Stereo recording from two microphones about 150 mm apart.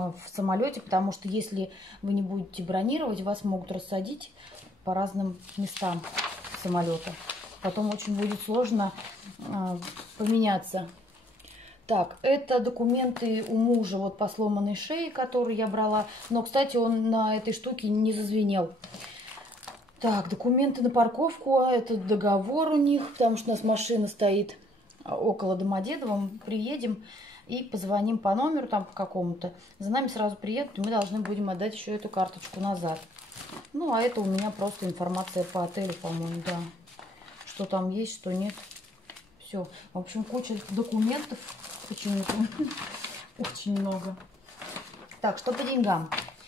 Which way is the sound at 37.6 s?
20° right (ahead or behind).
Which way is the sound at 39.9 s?
30° right (ahead or behind).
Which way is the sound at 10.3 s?
25° right (ahead or behind).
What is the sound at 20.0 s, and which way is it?
Speech, 25° right (ahead or behind).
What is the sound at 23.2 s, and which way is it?
Speech, 50° right (ahead or behind).